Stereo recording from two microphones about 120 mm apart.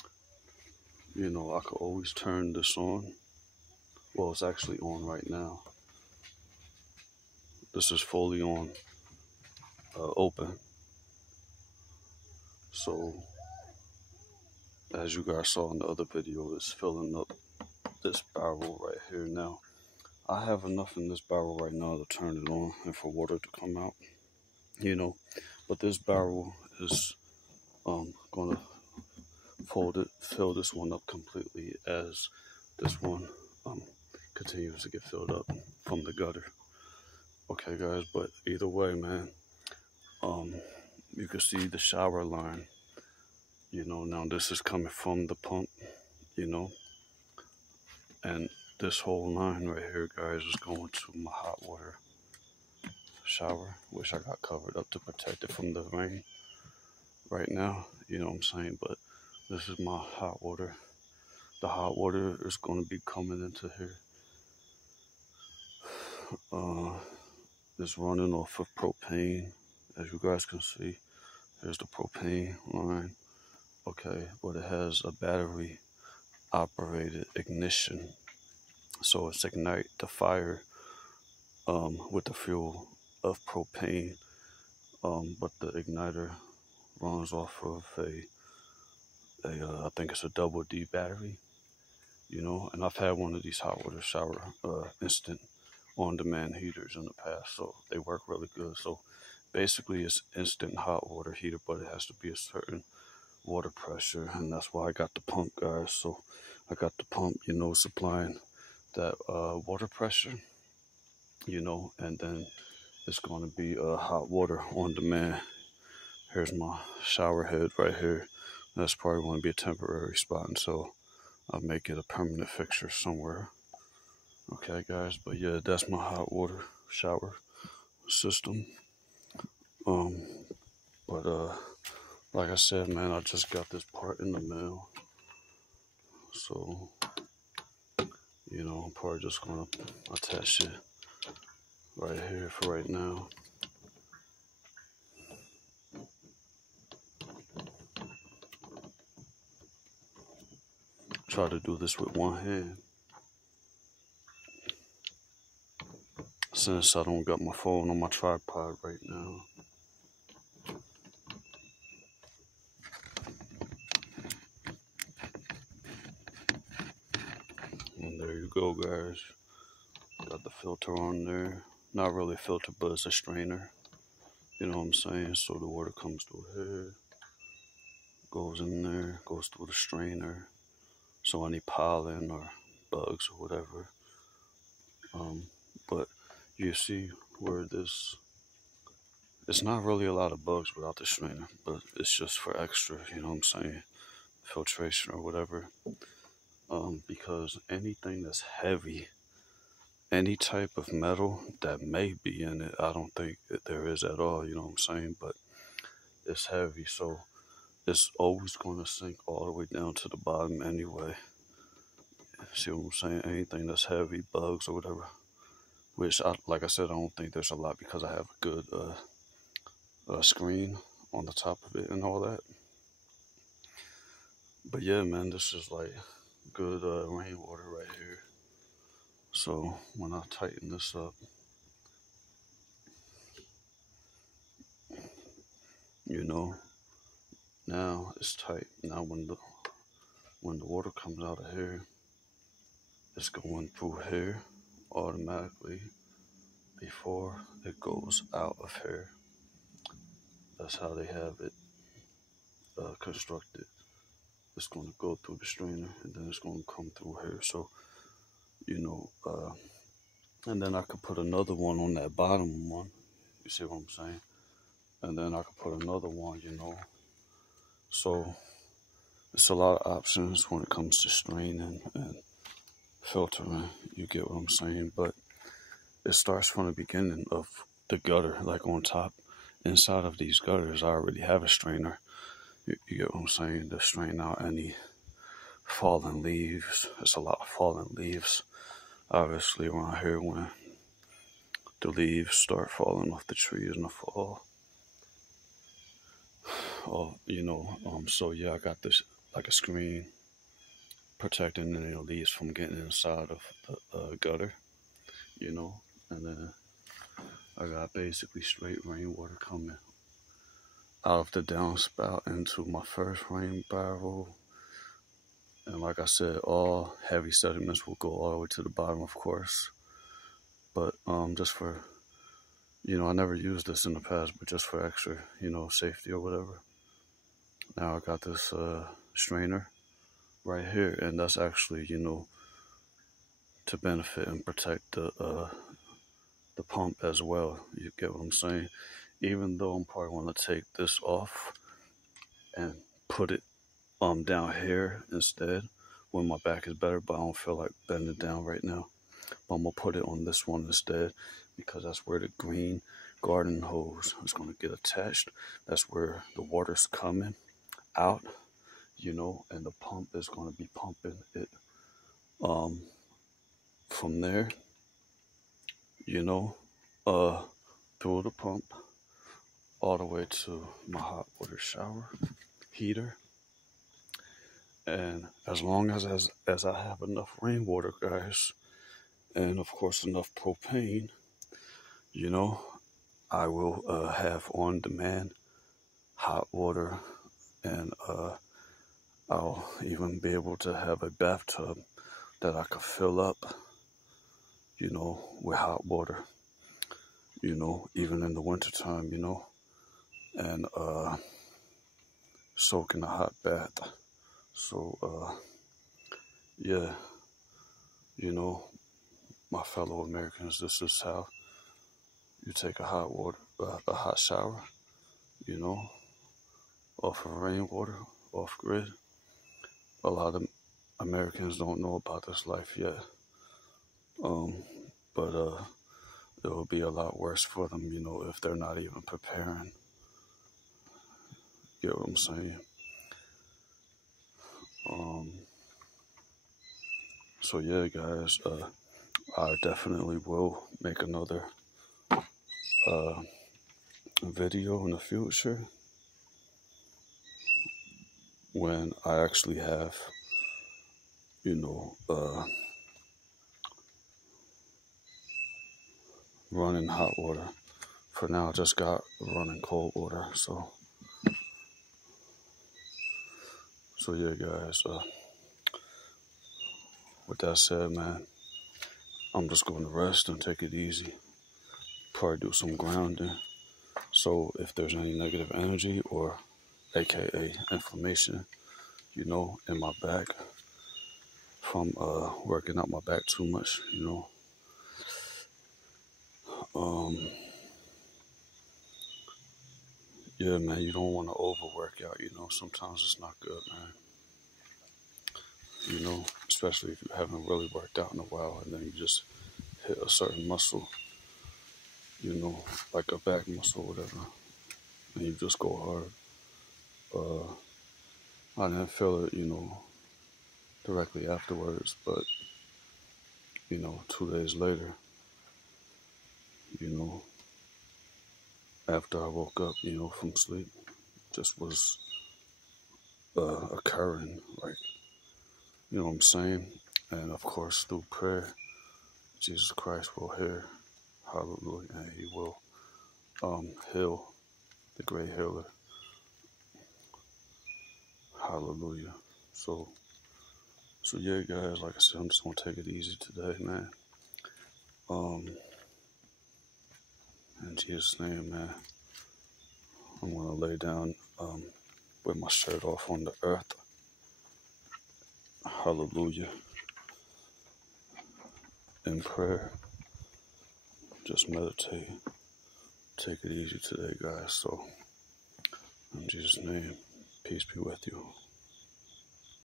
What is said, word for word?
you know, I could always turn this on. Well, it's actually on right now. This is fully on, uh, open. So, as you guys saw in the other video, it's filling up this barrel right here now. I have enough in this barrel right now to turn it on and for water to come out, you know. But this barrel is um, going to fold it, fill this one up completely as this one um, continues to get filled up from the gutter. Okay, guys, but either way, man, um, you can see the shower line. You know, now this is coming from the pump, you know, and this whole line right here, guys, is going to my hot water shower, which I got covered up to protect it from the rain right now, you know what I'm saying? But this is my hot water. The hot water is going to be coming into here. Uh, it's running off of propane, as you guys can see. Here's the propane line. Okay, but it has a battery operated ignition, so it's ignite the fire um, with the fuel of propane, um, but the igniter runs off of a, a uh, I think it's a double D battery, you know. And I've had one of these hot water shower uh, instant on-demand heaters in the past, so they work really good. So basically, it's instant hot water heater, but it has to be a certain water pressure, and that's why I got the pump, guys. So I got the pump, you know, supplying that uh, water pressure, you know, and then it's going to be uh, hot water on demand. Here's my shower head right here. That's probably going to be a temporary spot until I make it a permanent fixture somewhere. Okay, guys, but yeah, that's my hot water shower system. Um, but uh, like I said, man, I just got this part in the mail. So, you know, I'm probably just going to attach it right here for right now. Try to do this with one hand, since I don't got my phone on my tripod right now. And there you go, guys. Got the filter on there. Not really a filter, but it's a strainer. You know what I'm saying? So the water comes through here, goes in there, goes through the strainer. So any pollen or bugs or whatever. Um, but you see where this, it's not really a lot of bugs without the strainer, but it's just for extra, you know what I'm saying, filtration or whatever. Um, because anything that's heavy, any type of metal that may be in it, I don't think that there is at all, you know what I'm saying, but it's heavy, so it's always going to sink all the way down to the bottom anyway. See what I'm saying? Anything that's heavy, bugs or whatever. Which, I, like I said, I don't think there's a lot because I have a good uh, uh, screen on the top of it and all that. But yeah, man, this is like good uh, rainwater right here. So when I tighten this up, you know, now it's tight. Now when the when the water comes out of here, it's going through here automatically before it goes out of here. That's how they have it uh, constructed. It's going to go through the strainer and then it's going to come through here. So, you know, uh, and then I could put another one on that bottom one. You see what I'm saying? And then I could put another one, you know. So it's a lot of options when it comes to straining and filtering. You get what I'm saying? But it starts from the beginning of the gutter, like on top. Inside of these gutters, I already have a strainer. You, you get what I'm saying? To strain out any fallen leaves. There's a lot of fallen leaves, obviously, around here when the leaves start falling off the trees in the fall. Oh, you know, um, so yeah, I got this like a screen protecting any of these from getting inside of the uh, gutter, you know, and then I got basically straight rainwater coming out of the downspout into my first rain barrel. And like I said, all heavy sediments will go all the way to the bottom, of course. But um, just for, you know, I never used this in the past, but just for extra, you know, safety or whatever. Now I got this uh, strainer right here, and that's actually, you know, to benefit and protect the uh, the pump as well. You get what I'm saying? Even though I'm probably want to take this off and put it um down here instead when my back is better, but I don't feel like bending down right now. But I'm gonna put it on this one instead, because that's where the green garden hose is gonna get attached. That's where the water's coming out, you know, and the pump is gonna be pumping it um from there, you know, uh through the pump all the way to my hot water shower heater. And as long as, as as I have enough rainwater, guys, and of course enough propane, you know, I will uh, have on-demand hot water, and uh, I'll even be able to have a bathtub that I could fill up, you know, with hot water, you know, even in the wintertime, you know, and uh, soak in a hot bath. So, uh, yeah, you know, my fellow Americans, this is how you take a hot water, uh, a hot shower, you know, off of rainwater, off grid. A lot of Americans don't know about this life yet, um, but uh, it will be a lot worse for them, you know, if they're not even preparing. You get what I'm saying? Um, so yeah, guys, uh, I definitely will make another, uh, video in the future when I actually have, you know, uh, running hot water. For now, I just got running cold water, so. So yeah, guys, uh, with that said, man, I'm just going to rest and take it easy. Probably do some grounding. So if there's any negative energy, or A K A inflammation, you know, in my back from uh, working out my back too much, you know, um, yeah, man, you don't want to overwork out, you know. Sometimes it's not good, man. You know, especially if you haven't really worked out in a while and then you just hit a certain muscle, you know, like a back muscle or whatever, and you just go hard. Uh, I didn't feel it, you know, directly afterwards, but, you know, two days later, you know, after I woke up, you know, from sleep, just was uh, occurring, like, you know what I'm saying? And of course, through prayer, Jesus Christ will hear, hallelujah, and he will um, heal, the great healer, hallelujah. So, so yeah, guys, like I said, I'm just gonna take it easy today, man. Um, in Jesus' name, man, I'm gonna lay down um, with my shirt off on the earth. Hallelujah. In prayer, just meditate. Take it easy today, guys. So, in Jesus' name, peace be with you.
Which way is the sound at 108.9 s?
25° left (ahead or behind).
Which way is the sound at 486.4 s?
45° left (ahead or behind).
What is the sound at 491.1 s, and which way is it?
Speech, 30° left (ahead or behind).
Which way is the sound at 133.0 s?
15° left (ahead or behind).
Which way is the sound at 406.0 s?
25° left (ahead or behind).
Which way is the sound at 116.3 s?
10° left (ahead or behind).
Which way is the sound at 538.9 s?
25° left (ahead or behind).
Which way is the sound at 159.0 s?
5° right (ahead or behind).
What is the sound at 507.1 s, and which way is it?
Speech, 35° left (ahead or behind).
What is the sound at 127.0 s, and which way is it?
Speech, 45° left (ahead or behind).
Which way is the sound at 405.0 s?
30° left (ahead or behind).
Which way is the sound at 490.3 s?
40° left (ahead or behind).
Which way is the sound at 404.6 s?
10° left (ahead or behind).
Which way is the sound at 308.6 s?
90° right.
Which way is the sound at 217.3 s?
10° right (ahead or behind).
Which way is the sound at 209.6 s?
5° left (ahead or behind).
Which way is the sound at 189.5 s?
Centre (ahead or behind).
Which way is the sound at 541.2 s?
30° left (ahead or behind).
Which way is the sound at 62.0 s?
Centre (ahead or behind).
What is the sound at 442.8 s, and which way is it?
Speech, 40° left (ahead or behind).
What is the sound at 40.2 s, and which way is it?
Speech, 15° right (ahead or behind).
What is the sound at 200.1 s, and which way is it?
Speech, centre (ahead or behind).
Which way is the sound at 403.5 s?
30° left (ahead or behind).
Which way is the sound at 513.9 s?
40° left (ahead or behind).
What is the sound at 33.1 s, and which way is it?
Speech, 25° right (ahead or behind).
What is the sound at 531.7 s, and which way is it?
Speech, 30° left (ahead or behind).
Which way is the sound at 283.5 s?
20° left (ahead or behind).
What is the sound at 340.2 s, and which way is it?
Speech, 15° right (ahead or behind).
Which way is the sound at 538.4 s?
30° left (ahead or behind).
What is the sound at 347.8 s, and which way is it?
Speech, 25° left (ahead or behind).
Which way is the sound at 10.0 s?
5° left (ahead or behind).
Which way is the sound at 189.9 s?
5° left (ahead or behind).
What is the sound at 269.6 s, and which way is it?
Speech, 35° left (ahead or behind).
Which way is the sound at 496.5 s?
40° left (ahead or behind).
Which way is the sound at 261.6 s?
90° left.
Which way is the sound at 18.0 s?
25° left (ahead or behind).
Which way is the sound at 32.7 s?
15° right (ahead or behind).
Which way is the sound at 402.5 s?
25° left (ahead or behind).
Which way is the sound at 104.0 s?
25° left (ahead or behind).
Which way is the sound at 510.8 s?
45° left (ahead or behind).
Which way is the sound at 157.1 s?
15° left (ahead or behind).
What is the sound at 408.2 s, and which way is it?
Speech, 30° left (ahead or behind).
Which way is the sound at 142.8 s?
10° left (ahead or behind).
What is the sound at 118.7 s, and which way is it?
Speech, centre (ahead or behind).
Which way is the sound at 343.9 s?
15° left (ahead or behind).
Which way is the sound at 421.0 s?
35° left (ahead or behind).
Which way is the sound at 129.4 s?
40° left (ahead or behind).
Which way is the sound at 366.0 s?
15° left (ahead or behind).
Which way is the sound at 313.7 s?
40° right (ahead or behind).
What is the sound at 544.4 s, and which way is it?
Chewing, 35° left (ahead or behind).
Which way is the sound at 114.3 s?
20° left (ahead or behind).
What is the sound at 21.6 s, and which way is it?
Speech, 90° left.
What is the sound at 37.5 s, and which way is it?
Speech, centre (ahead or behind).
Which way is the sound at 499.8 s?
40° left (ahead or behind).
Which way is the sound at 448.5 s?
35° left (ahead or behind).